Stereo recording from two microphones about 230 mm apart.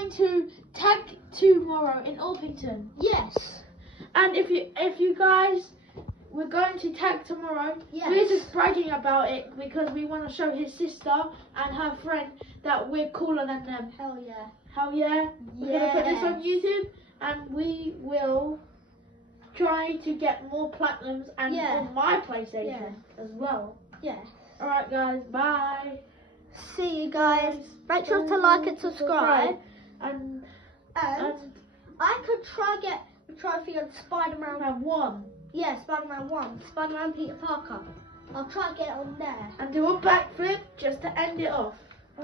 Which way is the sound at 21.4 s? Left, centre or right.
Right.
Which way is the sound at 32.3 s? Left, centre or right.
Centre.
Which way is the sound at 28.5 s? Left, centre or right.
Centre.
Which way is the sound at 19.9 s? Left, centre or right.
Centre.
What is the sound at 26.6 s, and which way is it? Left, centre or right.
A woman's voice, centre.